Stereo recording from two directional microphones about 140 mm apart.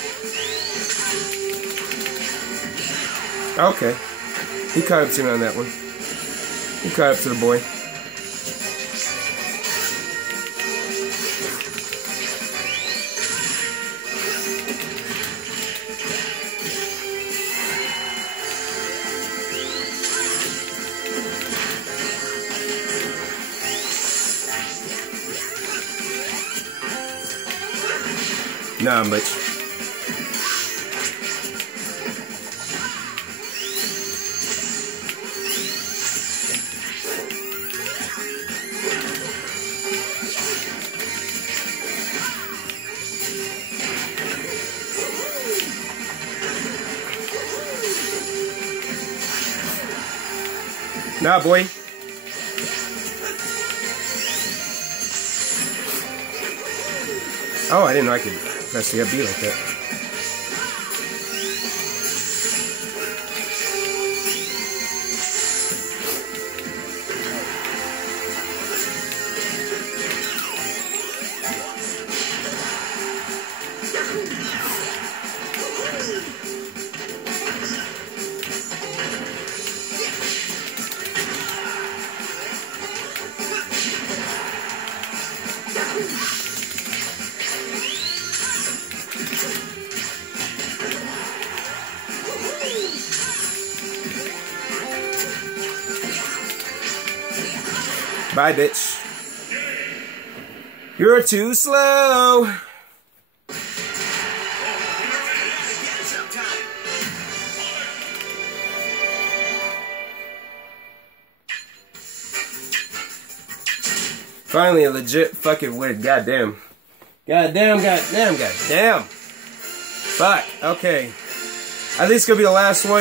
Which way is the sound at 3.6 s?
25° right (ahead or behind).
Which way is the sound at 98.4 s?
15° right (ahead or behind).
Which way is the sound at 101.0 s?
20° right (ahead or behind).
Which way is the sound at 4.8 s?
25° right (ahead or behind).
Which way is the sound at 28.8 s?
20° right (ahead or behind).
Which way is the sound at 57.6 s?
20° right (ahead or behind).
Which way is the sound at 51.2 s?
20° right (ahead or behind).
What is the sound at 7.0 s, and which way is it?
Speech, 20° right (ahead or behind).